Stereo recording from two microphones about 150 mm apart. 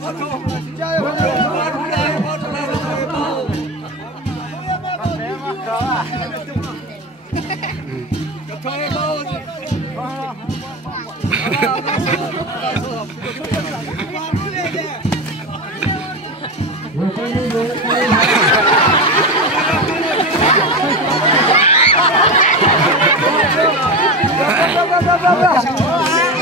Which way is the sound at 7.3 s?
50° left (ahead or behind).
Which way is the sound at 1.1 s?
40° left (ahead or behind).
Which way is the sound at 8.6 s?
35° left (ahead or behind).